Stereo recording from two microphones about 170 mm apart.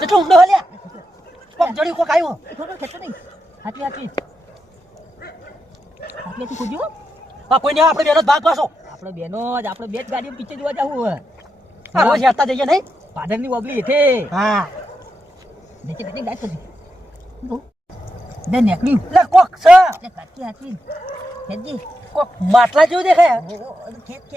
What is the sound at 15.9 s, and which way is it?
Speech, 10° right (ahead or behind).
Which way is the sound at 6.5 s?
45° left (ahead or behind).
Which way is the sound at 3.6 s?
15° right (ahead or behind).